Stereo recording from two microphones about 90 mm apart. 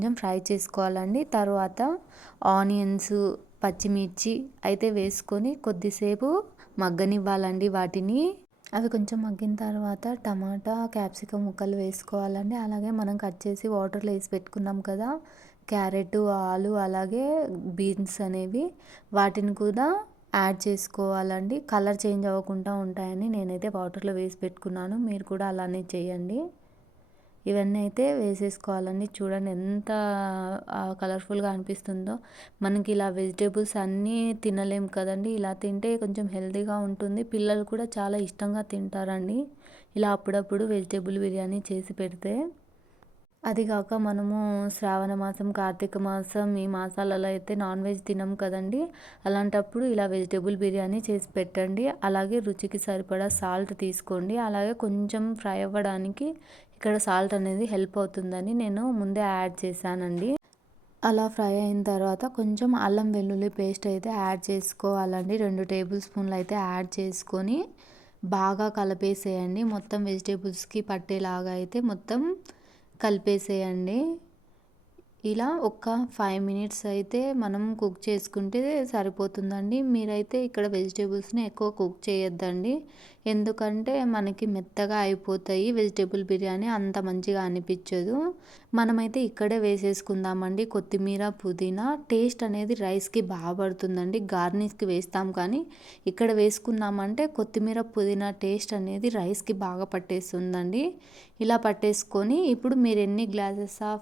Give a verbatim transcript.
కొంచెం ఫ్రై చేసుకోవాలండి. తర్వాత ఆనియన్స్, పచ్చిమిర్చి అయితే వేసుకొని కొద్దిసేపు మగ్గనివ్వాలండి వాటిని. అవి కొంచెం మగ్గిన తర్వాత టమాటా, క్యాప్సికమ్ ముక్కలు వేసుకోవాలండి. అలాగే మనం కట్ చేసి వాటర్లో వేసి పెట్టుకున్నాం కదా క్యారెట్, ఆలు, అలాగే బీన్స్ అనేవి, వాటిని కూడా యాడ్ చేసుకోవాలండి. కలర్ చేంజ్ అవ్వకుండా ఉంటాయని నేనైతే వాటర్లో వేసి పెట్టుకున్నాను, మీరు కూడా అలానే చేయండి. ఇవన్నీ అయితే వేసేసుకోవాలండి. చూడండి ఎంత కలర్ఫుల్గా అనిపిస్తుందో. మనకి ఇలా వెజిటేబుల్స్ అన్నీ తినలేం కదండి, ఇలా తింటే కొంచెం హెల్తీగా ఉంటుంది. పిల్లలు కూడా చాలా ఇష్టంగా తింటారండి ఇలా అప్పుడప్పుడు వెజిటేబుల్ బిర్యానీ చేసి పెడితే. అది కాక మనము శ్రావణ మాసం, కార్తీక మాసం ఈ మాసాలలో అయితే నాన్ వెజ్ తినం కదండి, అలాంటప్పుడు ఇలా వెజిటేబుల్ బిర్యానీ చేసి పెట్టండి. అలాగే రుచికి సరిపడా సాల్ట్ తీసుకోండి. అలాగే కొంచెం ఫ్రై అవ్వడానికి ఇక్కడ సాల్ట్ అనేది హెల్ప్ అవుతుందని నేను ముందే యాడ్ చేశానండి. అలా ఫ్రై అయిన తర్వాత కొంచెం అల్లం వెల్లుల్లి పేస్ట్ అయితే యాడ్ చేసుకోవాలండి. రెండు టేబుల్ స్పూన్లు అయితే యాడ్ చేసుకొని బాగా కలిపేసేయండి. మొత్తం వెజిటేబుల్స్కి పట్టేలాగా అయితే మొత్తం కలిపేసేయండి. ఇలా ఒక ఫైవ్ మినిట్స్ అయితే మనం కుక్ చేసుకుంటే సరిపోతుందండి. మీరైతే ఇక్కడ వెజిటేబుల్స్ని ఎక్కువ కుక్ చేయొద్దండి, ఎందుకంటే మనకి మెత్తగా అయిపోతాయి. వెజిటేబుల్ బిర్యానీ అంత మంచిగా అనిపించదు. మనమైతే ఇక్కడే వేసేసుకుందామండి కొత్తిమీర, పుదీనా. టేస్ట్ అనేది రైస్కి బాగా పడుతుందండి. గార్నిష్కి వేస్తాం కానీ ఇక్కడ వేసుకున్నామంటే కొత్తిమీర, పుదీనా టేస్ట్ అనేది రైస్కి బాగా పట్టేస్తుందండి. ఇలా పట్టేసుకొని ఇప్పుడు మీరు ఎన్ని గ్లాసెస్ ఆఫ్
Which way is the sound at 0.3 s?
25° right (ahead or behind).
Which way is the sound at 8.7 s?
40° right (ahead or behind).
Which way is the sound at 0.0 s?
15° right (ahead or behind).